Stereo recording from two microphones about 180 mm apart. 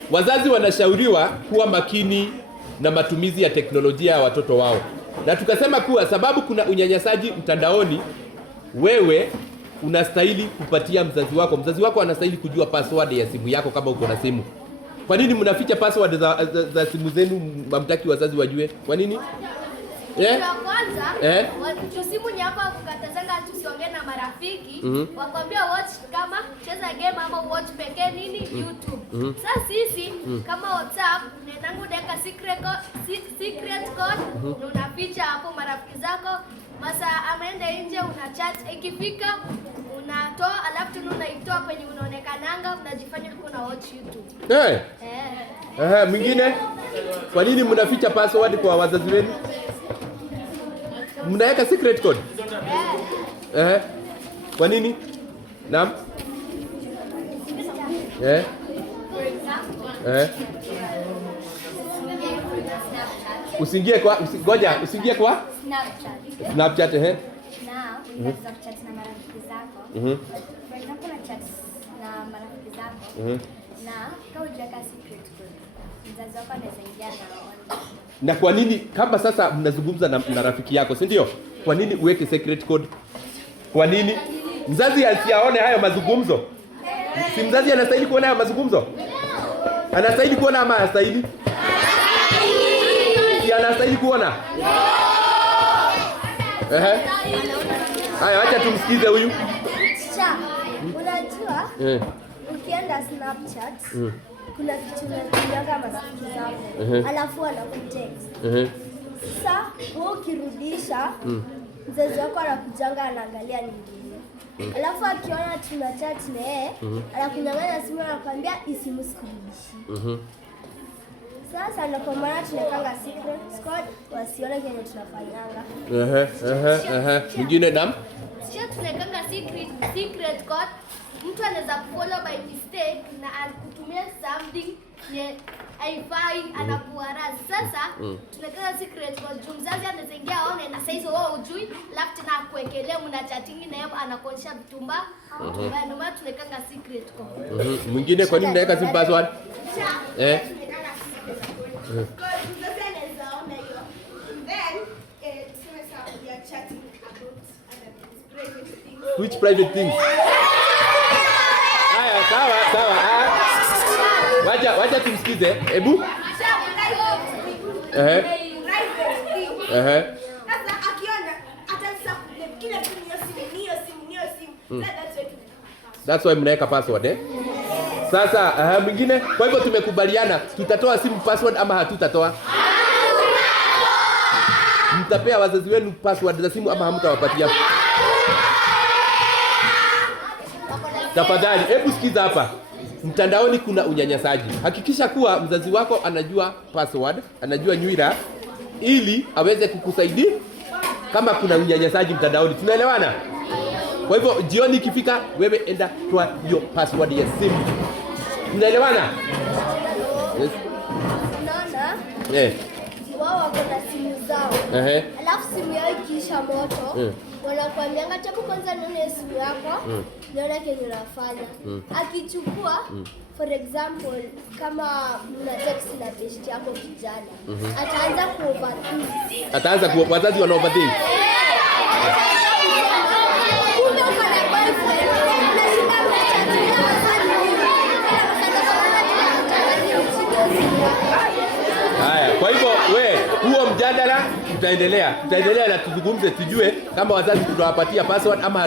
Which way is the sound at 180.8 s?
20° left (ahead or behind).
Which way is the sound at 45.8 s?
20° left (ahead or behind).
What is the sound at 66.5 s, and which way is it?
Speech, 25° left (ahead or behind).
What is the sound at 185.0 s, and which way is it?
Speech, 25° left (ahead or behind).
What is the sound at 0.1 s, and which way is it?
A man's voice, 30° left (ahead or behind).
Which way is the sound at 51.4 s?
20° left (ahead or behind).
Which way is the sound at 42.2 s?
10° left (ahead or behind).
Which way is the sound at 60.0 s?
25° left (ahead or behind).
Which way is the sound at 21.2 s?
25° left (ahead or behind).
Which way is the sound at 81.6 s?
15° left (ahead or behind).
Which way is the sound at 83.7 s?
15° left (ahead or behind).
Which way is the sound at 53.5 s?
25° left (ahead or behind).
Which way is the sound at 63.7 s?
20° left (ahead or behind).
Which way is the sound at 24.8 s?
30° left (ahead or behind).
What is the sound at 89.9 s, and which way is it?
Speech, 20° left (ahead or behind).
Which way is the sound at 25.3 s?
10° left (ahead or behind).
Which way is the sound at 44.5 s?
20° left (ahead or behind).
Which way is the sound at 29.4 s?
10° left (ahead or behind).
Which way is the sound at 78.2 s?
30° left (ahead or behind).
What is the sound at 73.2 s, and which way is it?
A man's voice, 35° left (ahead or behind).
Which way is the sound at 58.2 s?
20° left (ahead or behind).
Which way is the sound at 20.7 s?
10° left (ahead or behind).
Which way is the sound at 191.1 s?
25° left (ahead or behind).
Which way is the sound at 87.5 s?
20° left (ahead or behind).